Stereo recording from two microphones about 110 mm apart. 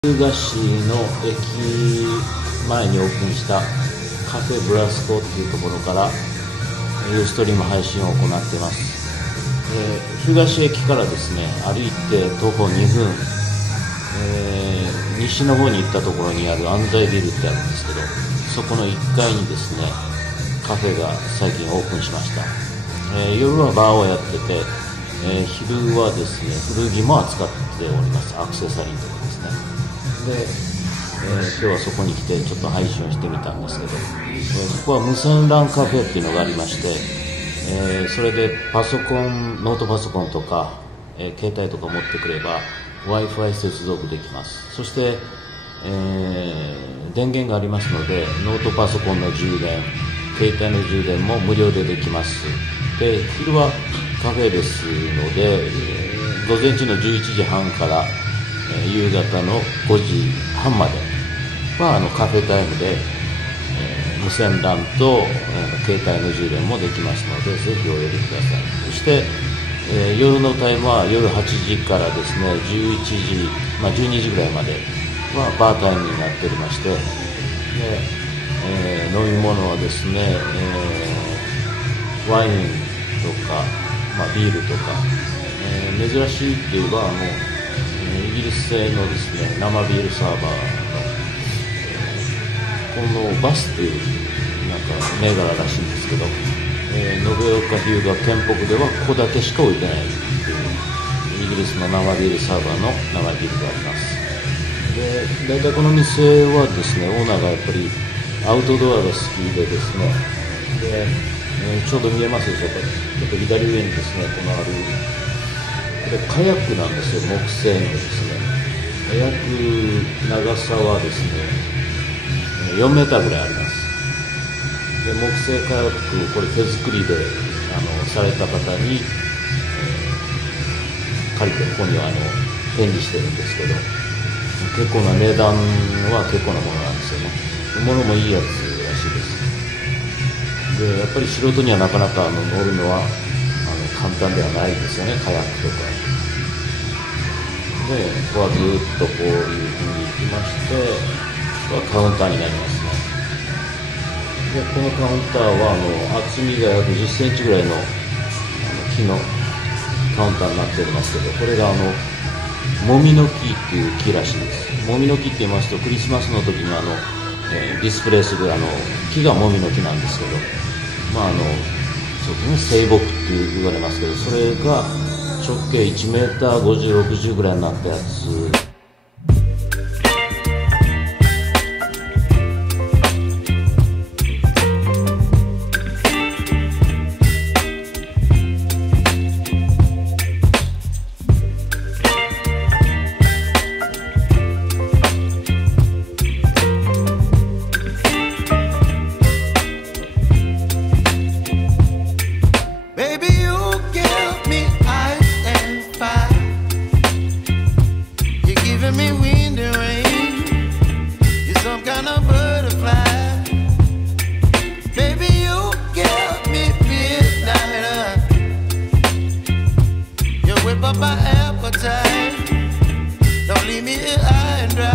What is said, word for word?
敦賀市の駅前にオープンしたカフェブラスコっていうところからユーストリーム配信を行っています。えー、日吉駅からですね、歩いて徒歩にふん、えー、西の方に行ったところにある安西ビルってあるんですけど、そこのいっかいにですねカフェが最近オープンしました。えー、夜はバーをやってて、えー、昼はですね古着も扱っております。アクセサリーとかですね。で、えー、今日はそこに来てちょっと配信をしてみたんですけど、えー、ここは無線 ラン カフェっていうのがありまして、えー、それでパソコンノートパソコンとか、えー、携帯とか持ってくれば Wi-Fi 接続できます。そして、えー、電源がありますのでノートパソコンの充電、携帯の充電も無料でできます。で、昼はカフェですので、えー、午前中のじゅういちじはんから、えー、夕方のごじはんまではあのカフェタイムで、えー、無線 ラン と、えー、携帯の充電もできますので、ぜひお呼びください。そして、えー、夜のタイムは夜はちじからですねじゅういちじ、まあ、じゅうにじぐらいまではバータイムになっておりまして、で、えー、飲み物はですね、えー、ワインとか、まあ、ビールとか、えー、珍しいっていうのはもう、えー、イギリス製のですね生ビールサーバーの、えー、このバスっていうなんか銘柄らしいんですけど、えー、延岡日向県北ではここだけしか置いてないっていうイギリスの生ビールサーバーの生ビールがあります。で、大体この店はですねオーナーがやっぱりアウトドアが好きでですね、で、えー、ちょうど見えますでしょうか。ちょっと左上にですねこのあるこれカヤックなんですよ。木製のですねカヤック長さはですねよんメーターぐらいあります。で、木製カヤックこれ手作りであのされた方に、えー、借りてここにはあの展示してるんですけど、結構な値段は結構なものなんですよね。物もいいやつらしいです。で、やっぱり素人にはなかなかあの乗るのはあの簡単ではないですよね、カヤックとか。で、ここはずっとこういうふうに行きまして、ここはカウンターになりますね。で、このカウンターはあの厚みが約じゅっセンチぐらいの、あの木のカウンターになっておりますけど、これがあのもみの木っていう木らしいです。もみの木って言いますとクリスマスの時にあの、えー、ディスプレイするあの木がもみの木なんですけど、まああのそうですね、聖木って言われますけど、それが直径いちメーターごじゅう、ろくじゅうぐらいになったやつ。My appetite, don't leave me here high and dry.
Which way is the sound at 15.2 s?
50° left (ahead or behind).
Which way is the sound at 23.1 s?
55° left (ahead or behind).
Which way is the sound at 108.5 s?
50° left (ahead or behind).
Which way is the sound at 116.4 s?
40° left (ahead or behind).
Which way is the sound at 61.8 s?
50° left (ahead or behind).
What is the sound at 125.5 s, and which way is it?
Speech, 35° left (ahead or behind).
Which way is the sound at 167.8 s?
60° left (ahead or behind).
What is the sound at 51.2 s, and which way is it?
Speech, 35° left (ahead or behind).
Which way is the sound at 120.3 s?
40° left (ahead or behind).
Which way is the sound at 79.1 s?
45° left (ahead or behind).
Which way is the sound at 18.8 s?
55° left (ahead or behind).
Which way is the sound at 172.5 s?
55° left (ahead or behind).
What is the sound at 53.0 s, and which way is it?
Speech, 50° left (ahead or behind).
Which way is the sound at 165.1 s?
55° left (ahead or behind).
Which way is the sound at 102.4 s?
50° left (ahead or behind).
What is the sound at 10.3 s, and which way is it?
Speech, 55° left (ahead or behind).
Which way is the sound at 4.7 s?
40° left (ahead or behind).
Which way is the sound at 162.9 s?
55° left (ahead or behind).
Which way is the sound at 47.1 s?
55° left (ahead or behind).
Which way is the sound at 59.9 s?
80° left.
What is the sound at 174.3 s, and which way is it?
Speech, 60° left (ahead or behind).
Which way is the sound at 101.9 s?
35° left (ahead or behind).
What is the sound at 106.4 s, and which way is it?
Speech, 50° left (ahead or behind).